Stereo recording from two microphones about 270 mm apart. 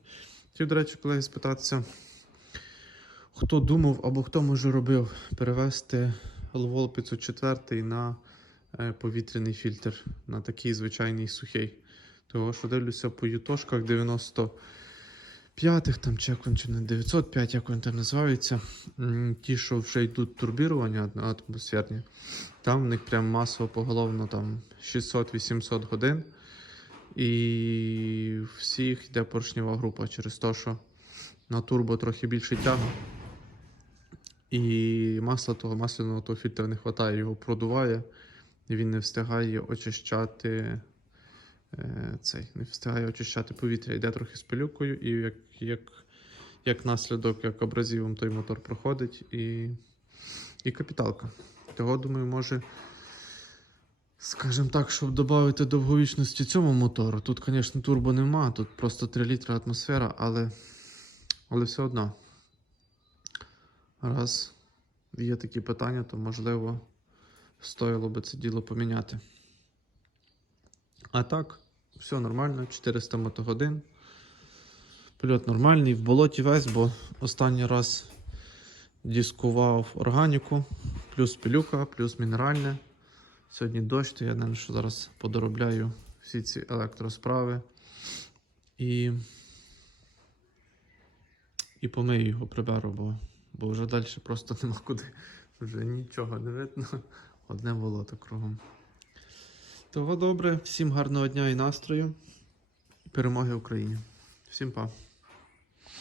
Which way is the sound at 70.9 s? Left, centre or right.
Centre.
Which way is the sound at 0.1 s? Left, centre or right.
Centre.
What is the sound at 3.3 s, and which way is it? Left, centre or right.
Speech, centre.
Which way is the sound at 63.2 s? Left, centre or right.
Centre.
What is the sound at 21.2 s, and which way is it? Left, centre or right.
Speech, centre.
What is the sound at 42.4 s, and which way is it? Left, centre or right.
Speech, centre.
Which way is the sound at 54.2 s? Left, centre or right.
Centre.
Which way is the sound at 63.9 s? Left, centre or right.
Centre.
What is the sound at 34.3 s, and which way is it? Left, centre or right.
Speech, centre.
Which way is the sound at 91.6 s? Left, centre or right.
Right.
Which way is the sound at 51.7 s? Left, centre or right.
Centre.